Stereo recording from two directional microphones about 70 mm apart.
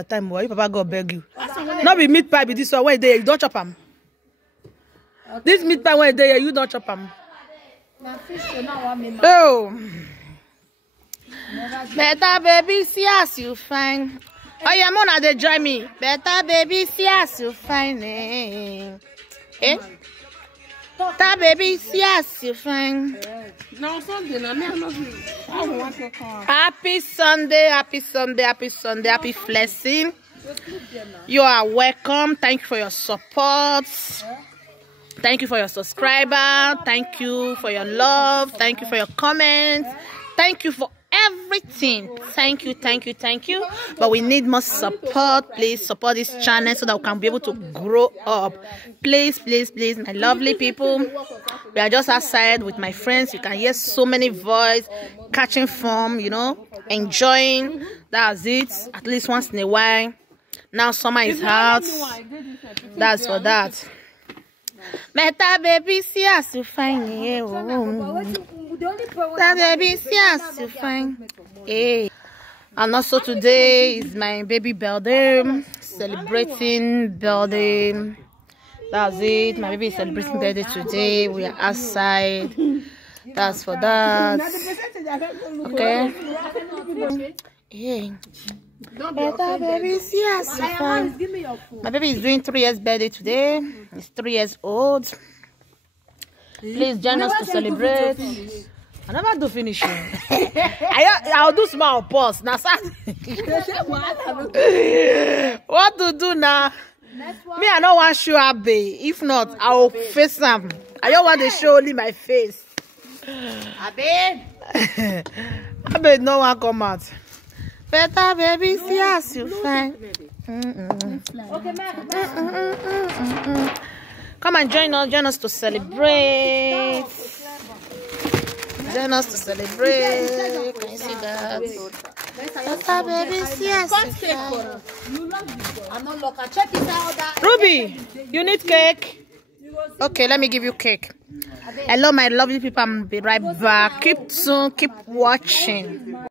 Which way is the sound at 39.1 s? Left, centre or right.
Left.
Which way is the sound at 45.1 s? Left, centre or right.
Centre.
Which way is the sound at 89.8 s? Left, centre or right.
Left.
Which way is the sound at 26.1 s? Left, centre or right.
Left.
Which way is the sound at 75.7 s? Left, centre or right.
Left.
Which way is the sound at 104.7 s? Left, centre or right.
Left.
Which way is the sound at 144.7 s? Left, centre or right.
Left.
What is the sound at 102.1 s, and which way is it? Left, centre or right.
Speech, centre.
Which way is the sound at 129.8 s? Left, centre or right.
Left.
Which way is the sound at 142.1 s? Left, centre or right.
Left.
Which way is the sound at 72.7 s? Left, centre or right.
Left.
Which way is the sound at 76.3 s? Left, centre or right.
Left.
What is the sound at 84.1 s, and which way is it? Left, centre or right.
Speech, left.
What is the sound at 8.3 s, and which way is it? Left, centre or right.
A child's voice, left.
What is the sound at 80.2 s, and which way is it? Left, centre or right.
Speech, left.